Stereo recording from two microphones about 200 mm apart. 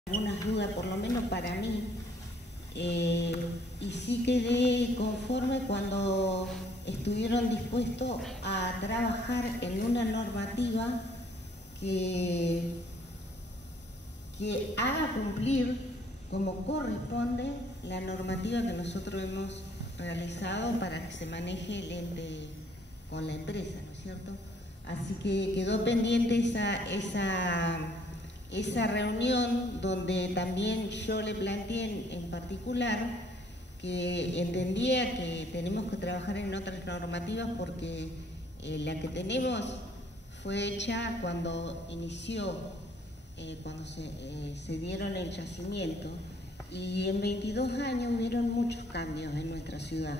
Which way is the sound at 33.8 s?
60° left (ahead or behind).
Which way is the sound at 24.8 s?
60° left (ahead or behind).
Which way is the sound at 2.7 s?
60° left (ahead or behind).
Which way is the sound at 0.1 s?
55° left (ahead or behind).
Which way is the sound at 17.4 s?
60° left (ahead or behind).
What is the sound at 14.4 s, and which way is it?
Speech, 60° left (ahead or behind).